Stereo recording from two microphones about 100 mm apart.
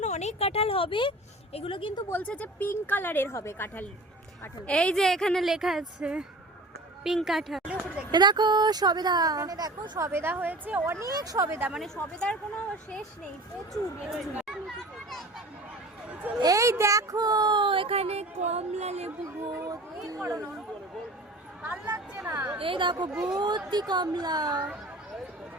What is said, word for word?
অনেক কাঁঠাল হবে। এগুলো কিন্তু বলছে যে পিঙ্ক কালারের হবে কাঁঠাল। এই যে এখানে লেখা আছে পিঙ্ক কাঁঠাল। দেখো সবেদা, দেখো সবেদা হয়েছে, অনেক সবেদা, মানে সবেদার কোনো শেষ নেই, প্রচুর। এই দেখো এখানে কমলা লেবু ভর্তি, এই দেখো ভর্তি কমলা।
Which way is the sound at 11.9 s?
15° left (ahead or behind).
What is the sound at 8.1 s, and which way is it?
Speech, 45° right (ahead or behind).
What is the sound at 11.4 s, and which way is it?
A woman's voice, 25° right (ahead or behind).